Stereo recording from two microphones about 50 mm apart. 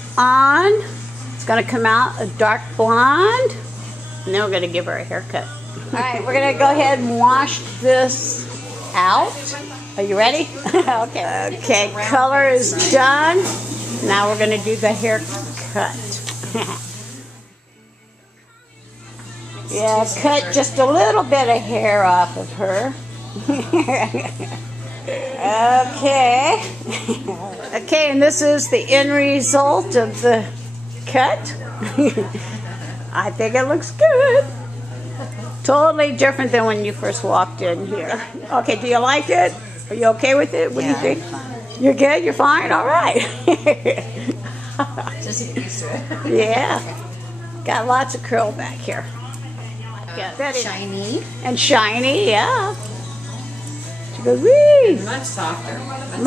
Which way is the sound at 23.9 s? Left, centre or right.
Centre.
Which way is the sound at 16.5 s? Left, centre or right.
Centre.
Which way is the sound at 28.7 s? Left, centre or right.
Right.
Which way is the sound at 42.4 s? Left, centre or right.
Centre.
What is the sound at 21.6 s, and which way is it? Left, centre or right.
A woman's voice, centre.